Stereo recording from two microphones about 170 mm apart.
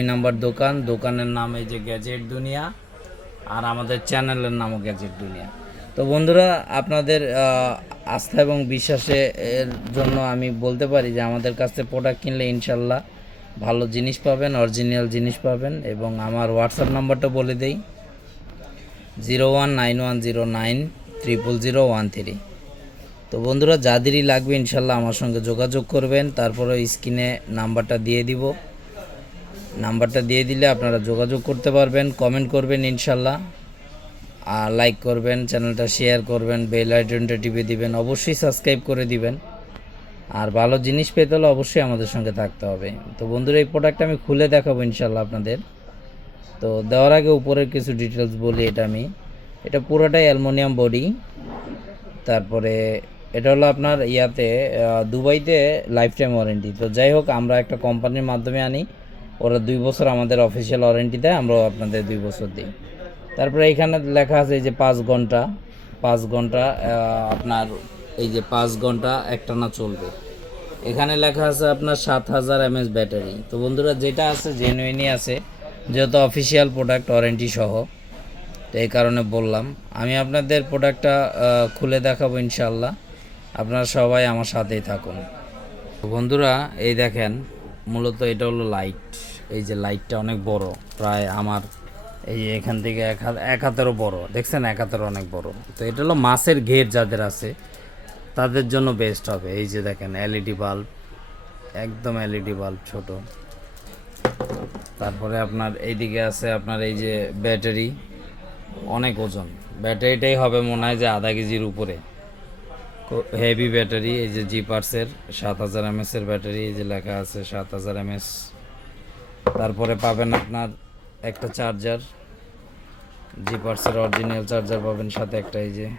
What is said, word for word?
Number দোকান, দোকানের নাম এই যে গ্যাজেট দুনিয়া, আর আমাদের চ্যানেলের নামও গ্যাজেট দুনিয়া। তো বন্ধুরা, আপনাদের আস্থা এবং বিশ্বাসের জন্য আমি বলতে পারি যে আমাদের কাছ থেকে প্রোডাক্ট কিনলে ইনশাল্লাহ ভালো জিনিস পাবেন, অরিজিনাল জিনিস পাবেন। এবং আমার হোয়াটসঅ্যাপ নাম্বারটা বলে দেই, zero one nine one zero nine triple zero one three. তো বন্ধুরা, যাদেরই লাগবে ইনশাল্লাহ আমার সঙ্গে যোগাযোগ করবেন। তারপরে স্ক্রিনে নাম্বারটা দিয়ে দিব, নাম্বারটা দিয়ে দিলে আপনারা যোগাযোগ করতে পারবেন, কমেন্ট করবেন ইনশাল্লাহ, আর লাইক করবেন, চ্যানেলটা শেয়ার করবেন, বেল আইকনটা টিপে দিবেন, অবশ্যই সাবস্ক্রাইব করে দিবেন। আর ভালো জিনিস পেতে হলে অবশ্যই আমাদের সঙ্গে থাকতে হবে। তো বন্ধুরা, এই প্রোডাক্টটা আমি খুলে দেখাবো ইনশাল্লাহ আপনাদের। তো দেওয়ার আগে উপরের কিছু ডিটেলস বলি। এটা আমি এটা পুরোটাই অ্যালুমিনিয়াম বডি। তারপরে এটা হলো আপনার ইয়াতে দুবাইতে লাইফ টাইম ওয়ারেন্টি। তো যাই হোক, আমরা একটা কোম্পানির মাধ্যমে আনি, ওরা দুই বছর আমাদের অফিসিয়াল ওয়ারেন্টি দেয়, আমরাও আপনাদের দুই বছর দিই। তারপরে এইখানে লেখা আছে এই যে পাঁচ ঘন্টা পাঁচ ঘন্টা আপনার এই যে পাঁচ ঘন্টা একটানা চলবে। এখানে লেখা আছে আপনার সাত হাজার এমএএচ ব্যাটারি। তো বন্ধুরা, যেটা আছে জেনুইনই আছে, যেহেতু অফিসিয়াল প্রোডাক্ট ওয়ারেন্টি সহ, তো এই কারণে বললাম। আমি আপনাদের প্রোডাক্টটা খুলে দেখাবো ইনশাল্লাহ, আপনারা সবাই আমার সাথেই থাকুন। তো বন্ধুরা, এই দেখেন, মূলত এটা হলো লাইট। এই যে লাইটটা অনেক বড়, প্রায় আমার এই যে এখান থেকে এক হাত এক হাতেরও বড়, দেখছেন, এক হাতেরও অনেক বড়। তো এটা হলো মাছের ঘের যাদের আছে তাদের জন্য বেস্ট হবে। এই যে দেখেন এলইডি বাল্ব, একদম এলইডি বাল্ব ছোট। তারপরে আপনার এইদিকে আছে আপনার এই যে ব্যাটারি, অনেক ওজন। ব্যাটারিটাই হবে মনে হয় যে আধা কেজির উপরে, হেভি ব্যাটারি। এই যে জিপার্সের সাত হাজার এমএসের ব্যাটারি, এই যে লেখা আছে সাত হাজার এমএস। তারপরে পাবেন আপনার একটা চার্জার, জিপার্সের অরিজিনাল চার্জার পাবেন সাথে একটা, এই যে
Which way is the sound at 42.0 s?
10° left (ahead or behind).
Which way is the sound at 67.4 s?
Centre (ahead or behind).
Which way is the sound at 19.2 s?
5° left (ahead or behind).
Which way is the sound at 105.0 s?
20° right (ahead or behind).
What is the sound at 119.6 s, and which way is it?
A man's voice, 15° left (ahead or behind).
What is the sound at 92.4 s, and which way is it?
Speech, 10° right (ahead or behind).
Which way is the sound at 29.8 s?
10° left (ahead or behind).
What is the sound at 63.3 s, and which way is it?
A man's voice, 15° left (ahead or behind).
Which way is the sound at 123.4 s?
10° left (ahead or behind).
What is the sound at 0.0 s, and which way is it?
Speech, 5° left (ahead or behind).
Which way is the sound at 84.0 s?
Centre (ahead or behind).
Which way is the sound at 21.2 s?
5° left (ahead or behind).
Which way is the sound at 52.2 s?
15° left (ahead or behind).